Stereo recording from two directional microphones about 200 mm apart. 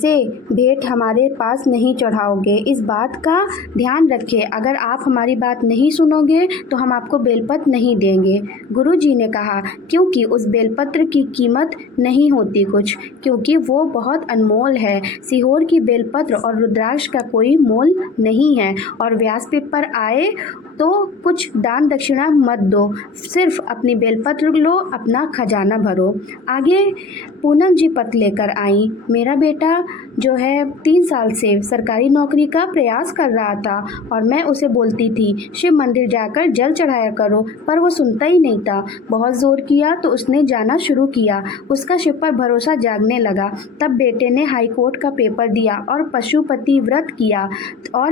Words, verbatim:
से भेंट हमारे पास नहीं चढ़ाओगे। इस बात का ध्यान रखें, अगर आप हमारी बात नहीं सुनोगे तो हम आपको बेलपत्र नहीं देंगे। गुरुजी ने कहा, क्योंकि उस बेलपत्र की कीमत नहीं होती कुछ, क्योंकि वो बहुत अनमोल है। सीहोर की बेलपत्र और रुद्राक्ष का कोई मोल नहीं है। और व्यासपीठ पर आए तो कुछ दान दक्षिणा मत दो, सिर्फ अपनी बेलपत्र लो, अपना खजाना भरो। आगे पूनम जी पत्र लेकर आई। मेरा बेटा जो है तीन साल से सरकारी नौकरी का प्रयास कर रहा था और मैं उसे बोलती थी शिव मंदिर जाकर जल चढ़ाया करो, पर वो सुनता ही नहीं था। बहुत ज़ोर किया तो उसने जाना शुरू किया। उसका शिव पर भरोसा जागने लगा। तब बेटे ने हाई कोर्ट का पेपर दिया और पशुपति व्रत किया और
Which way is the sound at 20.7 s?
30° left (ahead or behind).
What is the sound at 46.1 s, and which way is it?
A woman's voice, 30° left (ahead or behind).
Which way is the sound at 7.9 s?
55° left (ahead or behind).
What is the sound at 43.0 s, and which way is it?
Speech, 50° left (ahead or behind).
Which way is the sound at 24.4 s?
30° left (ahead or behind).